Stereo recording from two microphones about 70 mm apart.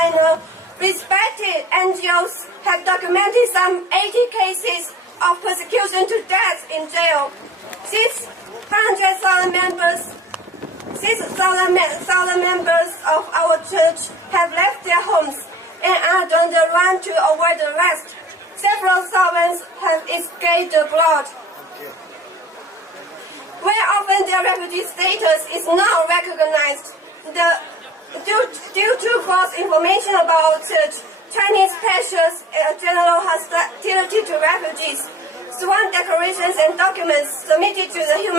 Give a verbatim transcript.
And uh, respected N G Os have documented some eighty cases of persecution to death in jail. six hundred thousand members, six thousand members of our church have left their homes and are on the run to avoid arrest. Several thousands have escaped abroad, where often their refugee status is not recognized. The, due, due to false information about our church, Chinese pressures and general hostility to refugees, sworn declarations and documents submitted to the Human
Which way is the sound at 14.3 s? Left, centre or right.
Right.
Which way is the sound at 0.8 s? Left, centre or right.
Right.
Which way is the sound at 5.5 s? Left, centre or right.
Right.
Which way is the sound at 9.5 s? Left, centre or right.
Right.